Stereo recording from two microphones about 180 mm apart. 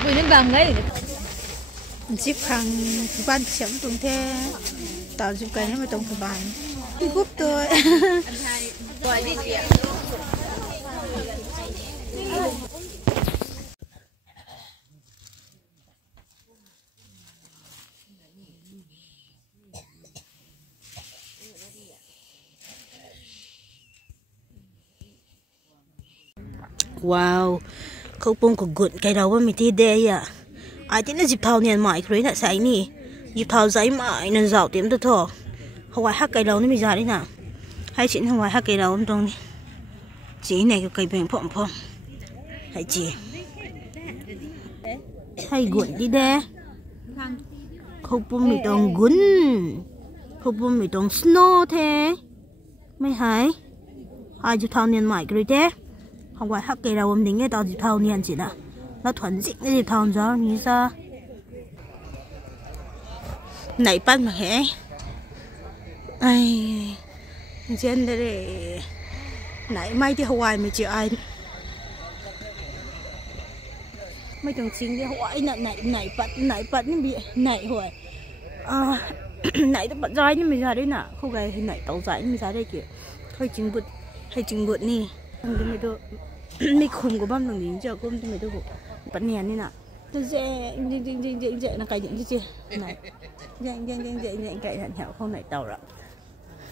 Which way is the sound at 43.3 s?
50° left (ahead or behind).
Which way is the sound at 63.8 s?
5° right (ahead or behind).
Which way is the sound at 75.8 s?
35° right (ahead or behind).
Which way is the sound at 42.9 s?
30° left (ahead or behind).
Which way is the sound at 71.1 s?
30° left (ahead or behind).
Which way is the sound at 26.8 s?
5° right (ahead or behind).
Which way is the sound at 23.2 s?
5° right (ahead or behind).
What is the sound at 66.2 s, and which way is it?
A woman's voice, 15° right (ahead or behind).